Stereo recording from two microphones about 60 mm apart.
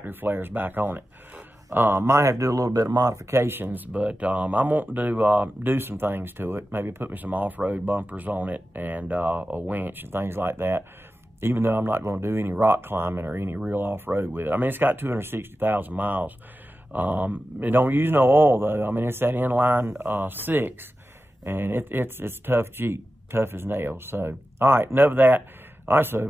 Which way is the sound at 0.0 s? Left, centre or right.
Right.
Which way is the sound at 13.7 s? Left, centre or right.
Right.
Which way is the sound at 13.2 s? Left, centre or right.
Right.